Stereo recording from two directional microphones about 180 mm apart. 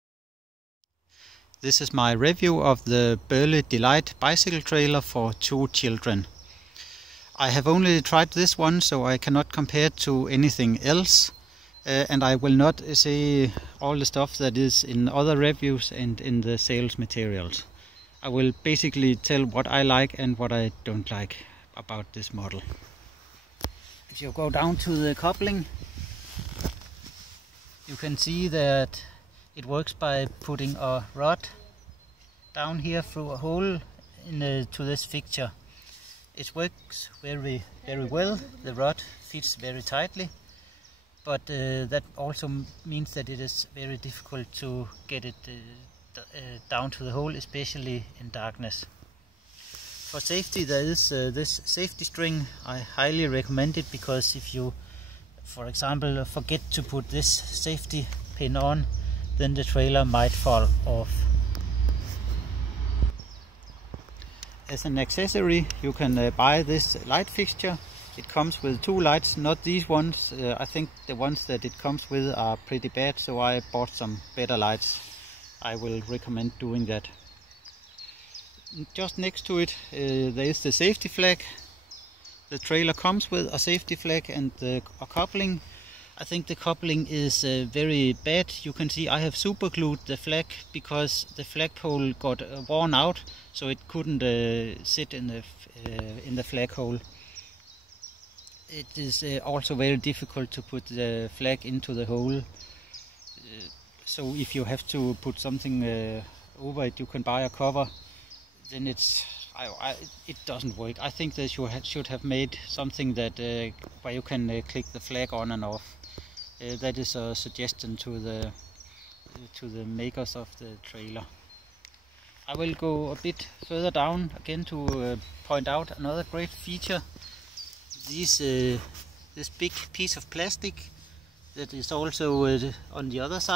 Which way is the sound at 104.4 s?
10° left (ahead or behind).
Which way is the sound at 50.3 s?
5° left (ahead or behind).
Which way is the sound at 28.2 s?
5° left (ahead or behind).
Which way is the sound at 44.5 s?
5° left (ahead or behind).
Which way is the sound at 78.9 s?
5° left (ahead or behind).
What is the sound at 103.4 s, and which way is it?
Cricket, 10° left (ahead or behind).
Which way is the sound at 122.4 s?
Centre (ahead or behind).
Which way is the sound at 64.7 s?
10° left (ahead or behind).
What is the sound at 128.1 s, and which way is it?
Speech, centre (ahead or behind).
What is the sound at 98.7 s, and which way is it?
Speech, 10° left (ahead or behind).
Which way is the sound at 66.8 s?
10° left (ahead or behind).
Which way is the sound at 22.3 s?
10° left (ahead or behind).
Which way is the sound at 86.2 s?
Centre (ahead or behind).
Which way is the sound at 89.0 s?
Centre (ahead or behind).